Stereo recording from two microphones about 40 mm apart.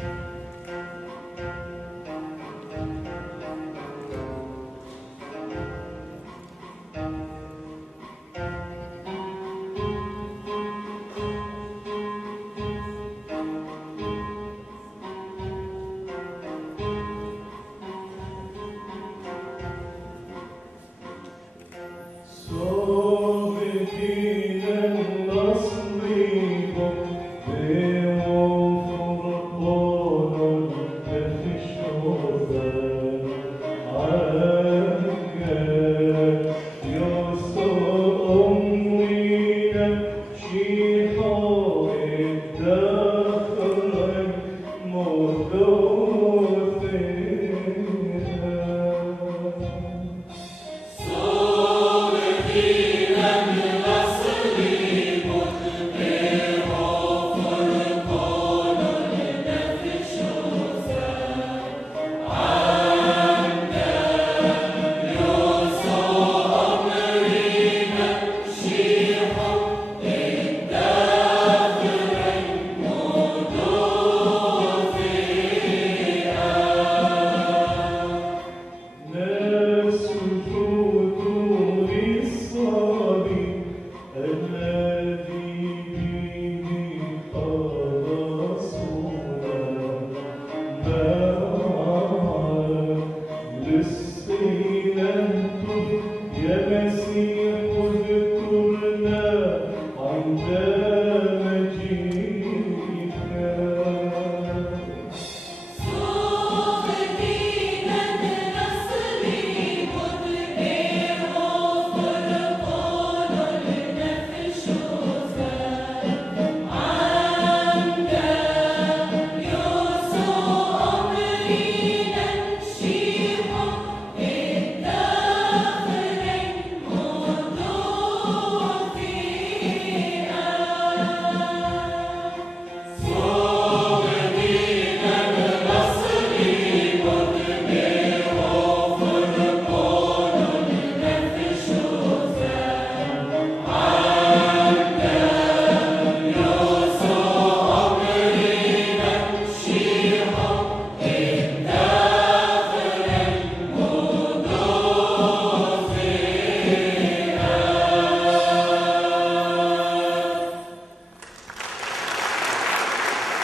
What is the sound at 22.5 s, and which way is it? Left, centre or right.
Music, centre.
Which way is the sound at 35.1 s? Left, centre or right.
Centre.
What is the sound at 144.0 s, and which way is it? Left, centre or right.
Chant, centre.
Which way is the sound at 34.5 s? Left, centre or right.
Centre.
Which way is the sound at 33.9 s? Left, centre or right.
Centre.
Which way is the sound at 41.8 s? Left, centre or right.
Centre.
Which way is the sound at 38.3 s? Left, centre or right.
Centre.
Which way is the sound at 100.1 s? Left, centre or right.
Centre.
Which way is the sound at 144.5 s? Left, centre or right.
Centre.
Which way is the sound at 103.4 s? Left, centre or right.
Centre.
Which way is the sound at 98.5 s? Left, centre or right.
Centre.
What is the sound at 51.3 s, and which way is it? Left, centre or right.
Choir, centre.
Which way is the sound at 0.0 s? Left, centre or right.
Centre.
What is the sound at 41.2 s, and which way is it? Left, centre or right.
Mantra, centre.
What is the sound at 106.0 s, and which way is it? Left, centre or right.
Choir, centre.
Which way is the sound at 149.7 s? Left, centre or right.
Centre.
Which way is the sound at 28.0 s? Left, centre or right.
Centre.